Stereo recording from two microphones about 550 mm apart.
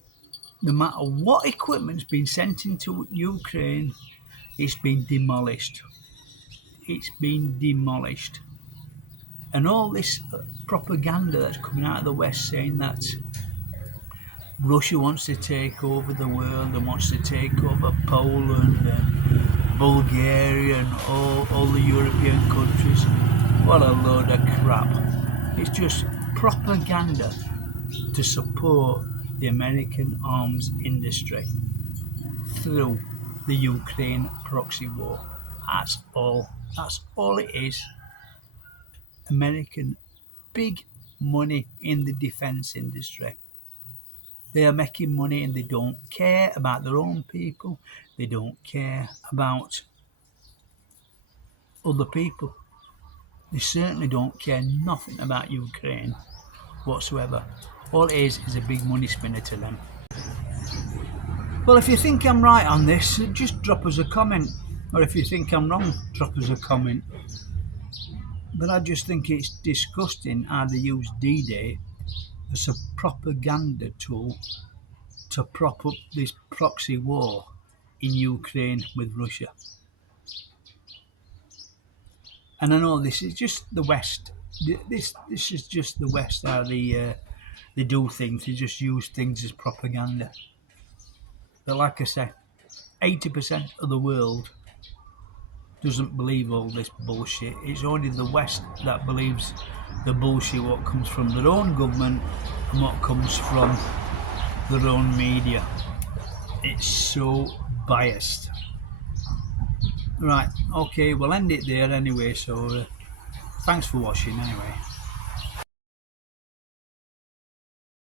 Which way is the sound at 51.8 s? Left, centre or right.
Left.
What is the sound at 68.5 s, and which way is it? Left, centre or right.
Speech, left.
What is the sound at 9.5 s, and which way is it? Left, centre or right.
Speech, left.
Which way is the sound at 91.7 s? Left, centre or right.
Left.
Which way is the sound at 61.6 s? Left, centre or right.
Left.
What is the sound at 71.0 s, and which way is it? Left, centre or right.
Speech, left.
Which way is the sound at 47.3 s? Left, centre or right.
Left.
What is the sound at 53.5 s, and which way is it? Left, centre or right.
Speech, left.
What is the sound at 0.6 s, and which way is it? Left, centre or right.
Speech, left.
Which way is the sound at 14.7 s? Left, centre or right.
Left.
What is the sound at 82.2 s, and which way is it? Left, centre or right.
Speech, left.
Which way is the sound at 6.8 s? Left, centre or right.
Left.